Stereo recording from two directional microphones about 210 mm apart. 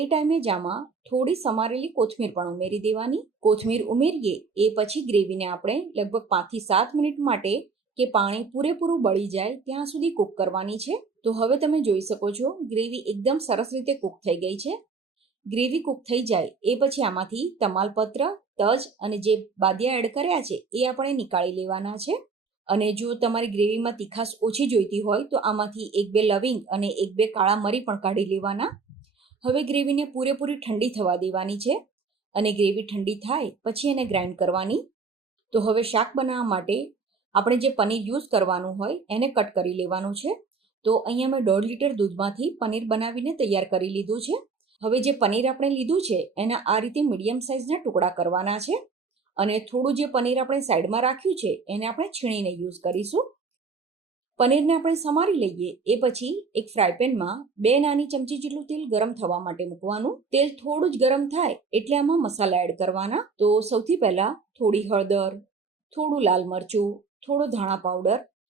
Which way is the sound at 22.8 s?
25° right (ahead or behind).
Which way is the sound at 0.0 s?
30° right (ahead or behind).